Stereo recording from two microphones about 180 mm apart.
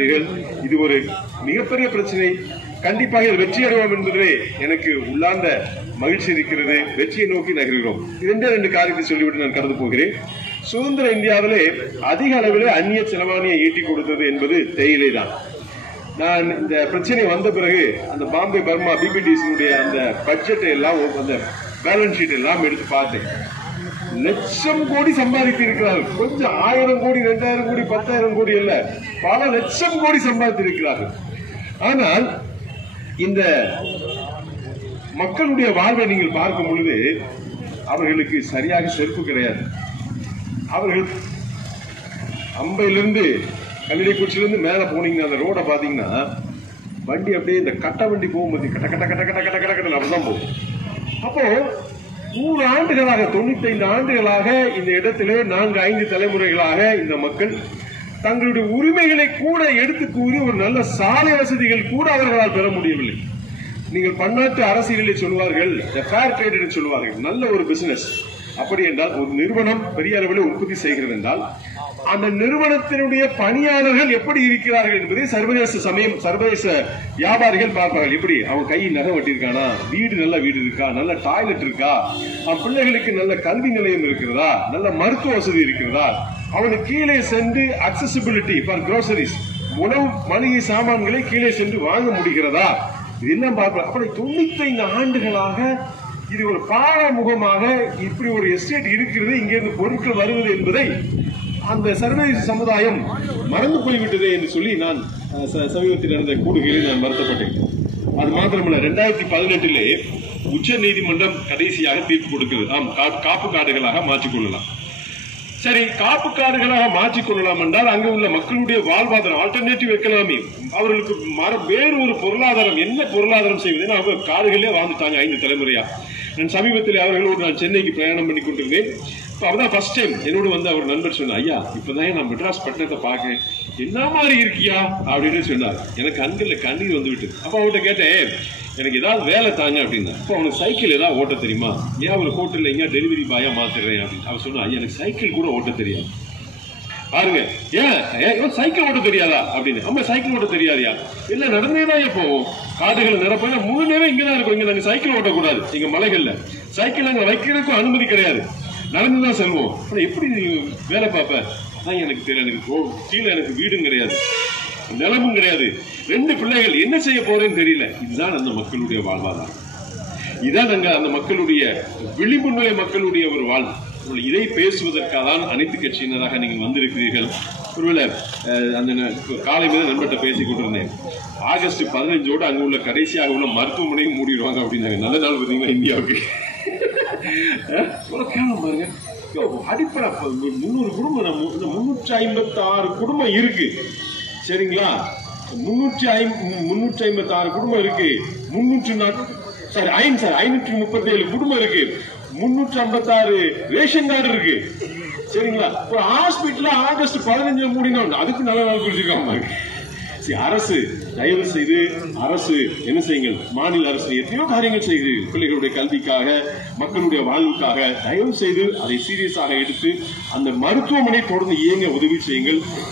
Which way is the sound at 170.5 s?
60° left (ahead or behind).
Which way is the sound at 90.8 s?
50° left (ahead or behind).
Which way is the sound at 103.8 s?
40° left (ahead or behind).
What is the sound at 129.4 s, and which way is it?
A man's voice, 60° left (ahead or behind).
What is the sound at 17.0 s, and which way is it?
A man's voice, 60° left (ahead or behind).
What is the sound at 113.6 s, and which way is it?
A man's voice, 65° left (ahead or behind).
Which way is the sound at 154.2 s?
60° left (ahead or behind).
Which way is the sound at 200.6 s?
40° left (ahead or behind).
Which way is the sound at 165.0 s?
60° left (ahead or behind).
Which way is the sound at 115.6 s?
65° left (ahead or behind).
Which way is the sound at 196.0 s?
40° left (ahead or behind).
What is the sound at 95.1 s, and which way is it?
A man's voice, 55° left (ahead or behind).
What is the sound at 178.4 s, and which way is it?
Speech, 60° left (ahead or behind).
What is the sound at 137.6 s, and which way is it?
A man's voice, 55° left (ahead or behind).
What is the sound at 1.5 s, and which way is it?
A man's voice, 65° left (ahead or behind).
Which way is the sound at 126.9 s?
60° left (ahead or behind).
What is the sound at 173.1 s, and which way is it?
A man's voice, 55° left (ahead or behind).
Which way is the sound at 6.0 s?
70° left (ahead or behind).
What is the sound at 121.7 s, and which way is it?
A man's voice, 60° left (ahead or behind).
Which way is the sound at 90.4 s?
60° left (ahead or behind).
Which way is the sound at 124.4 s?
65° left (ahead or behind).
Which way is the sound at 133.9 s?
60° left (ahead or behind).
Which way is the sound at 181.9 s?
60° left (ahead or behind).